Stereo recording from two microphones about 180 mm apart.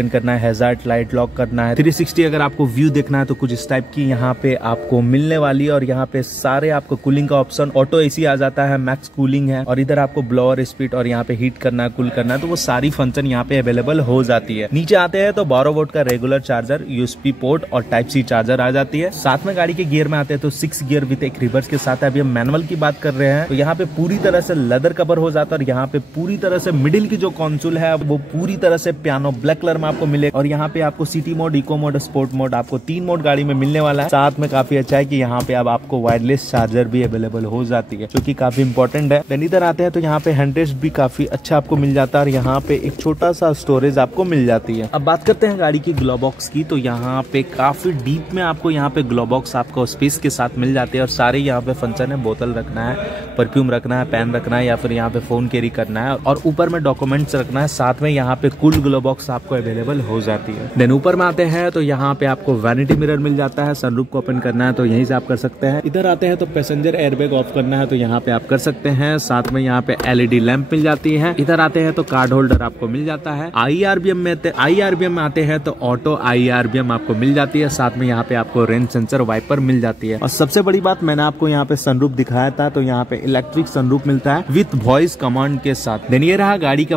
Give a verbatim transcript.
करना है, hazard light lock करना है। थ्री सिक्सटी अगर आपको व्यू देखना है तो कुछ इस टाइप की यहाँ पे आपको मिलने वाली है। और यहाँ पे सारे आपको कूलिंग का ऑप्शन, ऑटो एसी आ जाता है, मैक्स कूलिंग है, और इधर आपको ब्लोअर स्पीड और यहाँ पे हीट करना है, कूल करना है, तो वो सारी फंक्शन यहाँ पे अवेलेबल हो जाती है। नीचे आते हैं तो बारह वोल्ट का रेगुलर चार्जर, यूएसबी पोर्ट और टाइप सी चार्जर आ जाती है। साथ में गाड़ी के गियर में आते हैं तो सिक्स गियर विद एक रिवर्स के साथ है। अभी हम मैनुअल की बात कर रहे हैं तो यहाँ पे पूरी तरह से लेदर कवर हो जाता है और यहाँ पे पूरी तरह से मिडिल की जो कंसोल है वो पूरी तरह से पियानो ब्लैक कलर में आपको मिलेगा। और यहाँ पे आपको city mode, eco mode, sport mode, आपको तीन मोड गाड़ी में मिलने वाला है। साथ में काफी अच्छा है कि यहाँ पे अब आपको वायरलेस चार्जर भी अवेलेबल हो जाती है, जो कि काफी इंपॉर्टेंट है। देन इधर आते हैं तो यहाँ पे हैंडरेस्ट भी काफी अच्छा आपको मिल जाता है और यहाँ पे एक छोटा सा स्टोरेज आपको मिल जाती है। अब बात करते हैं गाड़ी की ग्लो बॉक्स की, तो यहाँ पे काफी डीप में आपको यहाँ पे ग्लो बॉक्स आपको स्पेस के साथ मिल जाती है और सारे यहाँ पे फंक्शन है, बोतल रखना है, परफ्यूम रखना है, पेन रखना है या फिर यहाँ पे फोन कैरी करना है और ऊपर में डॉक्यूमेंट्स रखना है। साथ में यहाँ पे कूल ग्लो बॉक्स आपको अवेलेबल हो जाती है। देन ऊपर में आते हैं तो यहाँ पे आपको वैनिटी मिरर मिल जाता है, सनरूफ को ओपन करना है तो यहीं से आप कर सकते हैं। इधर आते हैं तो पैसेंजर एयरबैग ऑफ करना है तो यहाँ पे आप कर सकते हैं। साथ में यहाँ पे एलईडी लैंप मिल जाती है। इधर आते हैं तो कार्ड होल्डर आपको मिल जाता है। आईआरबीएम में आईआरबीएम में आते हैं तो ऑटो आईआरबीएम आपको मिल जाती है। साथ में यहाँ पे आपको रेन सेंसर वाइपर मिल जाती है। और सबसे बड़ी बात, मैंने आपको यहाँ पे सनरूफ दिखाया था तो यहाँ पे इलेक्ट्रिक सनरूफ मिलता है विथ वॉइस कमांड के साथ। देन ये रहा गाड़ी का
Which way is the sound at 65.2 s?
15° right (ahead or behind).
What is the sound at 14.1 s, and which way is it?
Speech, 10° right (ahead or behind).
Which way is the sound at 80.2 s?
15° left (ahead or behind).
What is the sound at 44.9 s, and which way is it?
Speech, 20° left (ahead or behind).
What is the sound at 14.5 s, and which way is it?
Speech, centre (ahead or behind).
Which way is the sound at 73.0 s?
Centre (ahead or behind).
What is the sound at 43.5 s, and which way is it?
A man's voice, 5° right (ahead or behind).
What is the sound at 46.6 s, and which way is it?
A man's voice, 5° left (ahead or behind).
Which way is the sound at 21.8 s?
10° right (ahead or behind).